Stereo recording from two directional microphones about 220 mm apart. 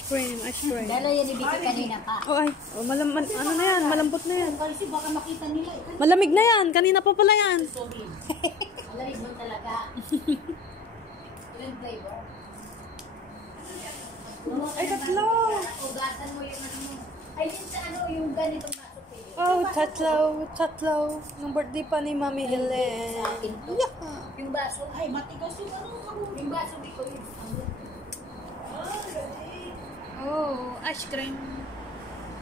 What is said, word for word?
Cream, ice cream. Lalo yan ibigay kanina pa. Oh, ay. Oh, malam ano na yan? Malambot na yan. Kasi baka makita nila. Malamig na yan. Kanina pa pala yan. Sorry. Malamig mo talaga. Ilang flavor? Ay, tatlo. Ugasan mo yung ano mo. Ay, yun sa ano, yung ganitong baso. Oh, tatlo. Tatlo. Nung birthday pa ni Mami Helen. Yeah. Yung baso. Ay, matigas yung ano. Yung baso dito yun. Oh, ice cream.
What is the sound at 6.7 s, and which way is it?
Speech, 45° left (ahead or behind).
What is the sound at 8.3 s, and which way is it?
Baby laughter, 20° left (ahead or behind).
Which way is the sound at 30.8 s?
10° left (ahead or behind).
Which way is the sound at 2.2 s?
10° left (ahead or behind).